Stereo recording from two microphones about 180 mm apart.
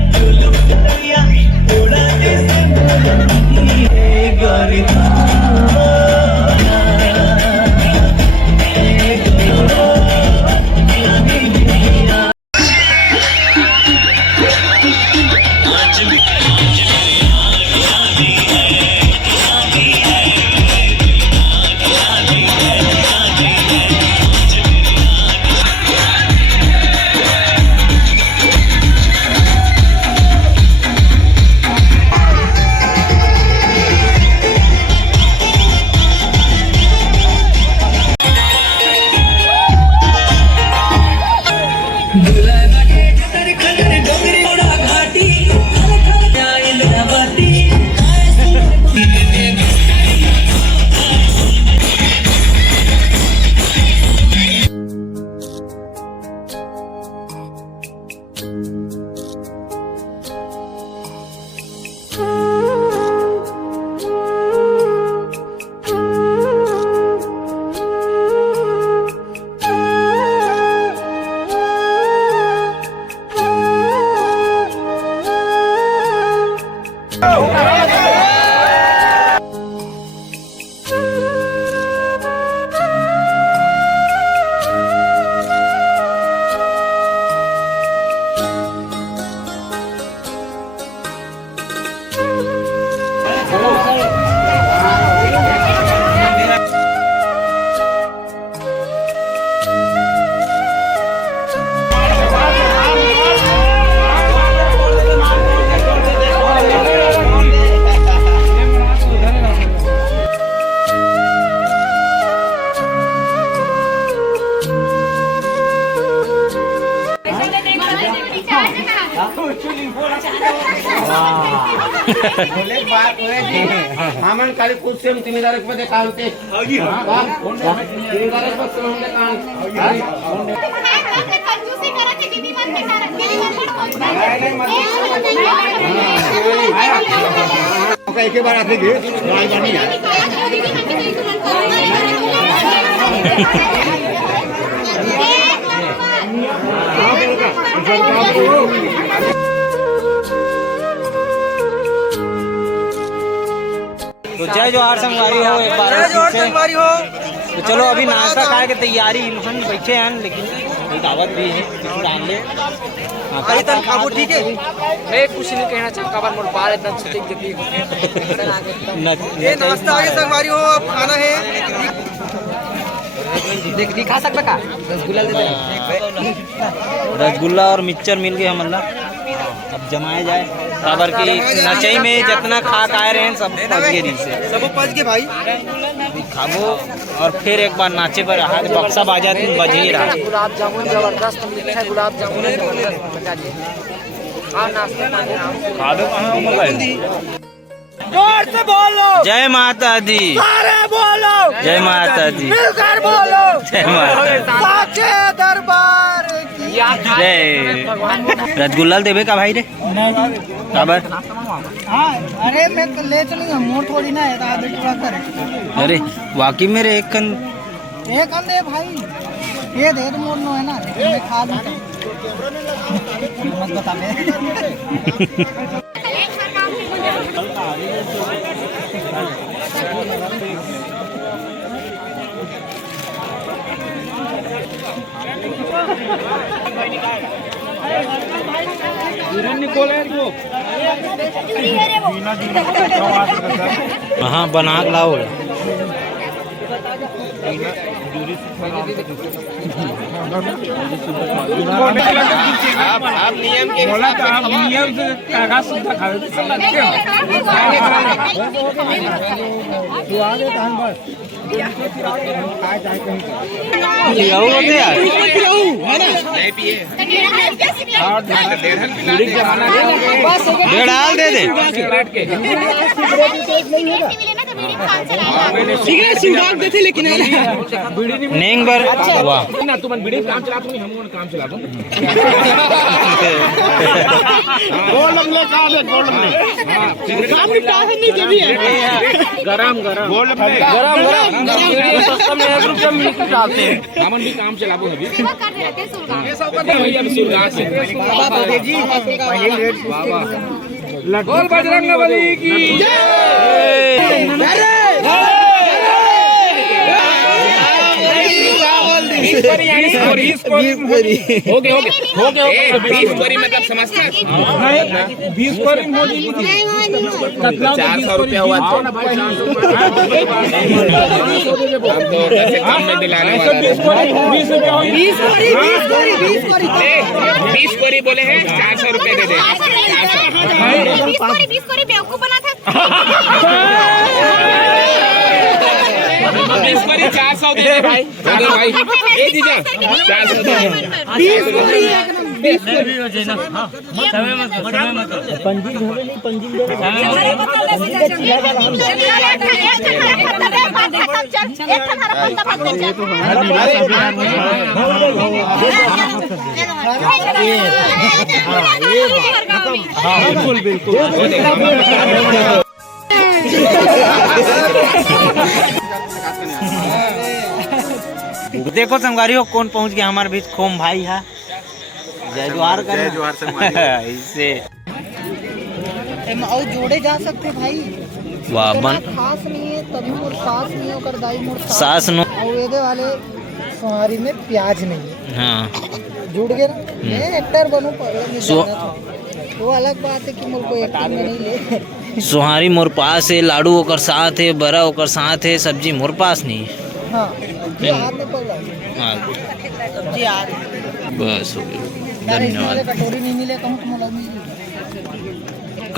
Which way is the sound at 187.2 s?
10° left (ahead or behind).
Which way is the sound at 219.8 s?
15° right (ahead or behind).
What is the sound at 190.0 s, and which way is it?
Speech, 20° right (ahead or behind).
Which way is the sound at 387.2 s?
50° right (ahead or behind).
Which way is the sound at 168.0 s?
25° left (ahead or behind).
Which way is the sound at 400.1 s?
30° right (ahead or behind).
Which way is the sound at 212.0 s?
50° right (ahead or behind).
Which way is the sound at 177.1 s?
10° left (ahead or behind).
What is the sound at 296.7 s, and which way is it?
Speech, 90° right.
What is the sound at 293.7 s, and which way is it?
Speech, 80° right.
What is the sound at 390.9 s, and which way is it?
Speech, 35° right (ahead or behind).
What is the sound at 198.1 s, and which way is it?
A man's voice, 30° right (ahead or behind).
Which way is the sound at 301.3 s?
60° right (ahead or behind).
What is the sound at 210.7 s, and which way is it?
Speech, 10° right (ahead or behind).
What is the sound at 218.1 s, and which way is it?
Speech, 30° right (ahead or behind).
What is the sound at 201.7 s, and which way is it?
Speech, 10° right (ahead or behind).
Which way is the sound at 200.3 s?
25° right (ahead or behind).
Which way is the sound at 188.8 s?
35° right (ahead or behind).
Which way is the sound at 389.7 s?
50° right (ahead or behind).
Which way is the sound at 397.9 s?
35° right (ahead or behind).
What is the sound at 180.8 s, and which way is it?
A man's voice, centre (ahead or behind).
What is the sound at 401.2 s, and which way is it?
Speech, centre (ahead or behind).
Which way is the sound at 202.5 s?
25° right (ahead or behind).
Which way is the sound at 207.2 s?
5° right (ahead or behind).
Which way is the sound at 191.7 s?
15° right (ahead or behind).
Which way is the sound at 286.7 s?
60° right (ahead or behind).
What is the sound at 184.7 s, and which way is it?
Speech, 45° right (ahead or behind).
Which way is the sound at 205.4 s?
25° right (ahead or behind).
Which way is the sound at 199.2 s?
Centre (ahead or behind).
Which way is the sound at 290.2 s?
35° left (ahead or behind).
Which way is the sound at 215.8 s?
15° right (ahead or behind).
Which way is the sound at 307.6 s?
60° right (ahead or behind).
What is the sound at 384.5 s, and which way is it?
Speech, 45° right (ahead or behind).